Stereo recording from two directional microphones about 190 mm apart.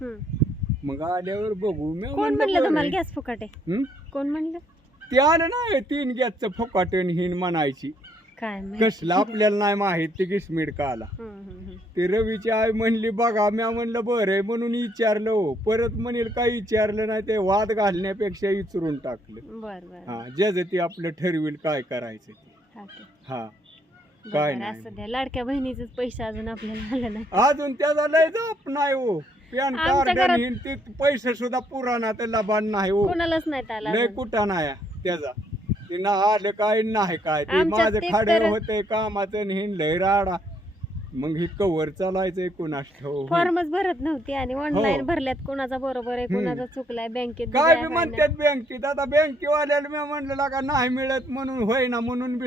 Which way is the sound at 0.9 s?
20° right (ahead or behind).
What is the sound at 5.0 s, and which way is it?
Speech, 20° right (ahead or behind).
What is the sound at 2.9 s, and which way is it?
Speech, 5° left (ahead or behind).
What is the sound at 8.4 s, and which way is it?
Speech, 5° left (ahead or behind).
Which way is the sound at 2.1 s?
5° right (ahead or behind).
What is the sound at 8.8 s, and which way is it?
A man's voice, 20° right (ahead or behind).